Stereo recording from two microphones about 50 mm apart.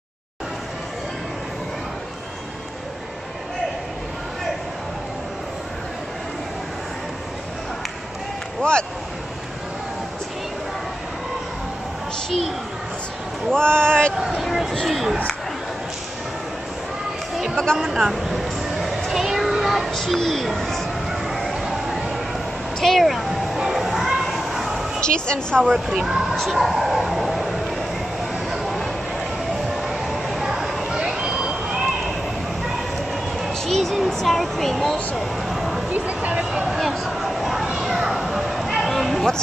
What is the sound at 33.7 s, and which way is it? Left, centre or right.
Speech, centre.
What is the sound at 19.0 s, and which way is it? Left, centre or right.
Children playing, centre.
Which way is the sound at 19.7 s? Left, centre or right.
Centre.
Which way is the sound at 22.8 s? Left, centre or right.
Centre.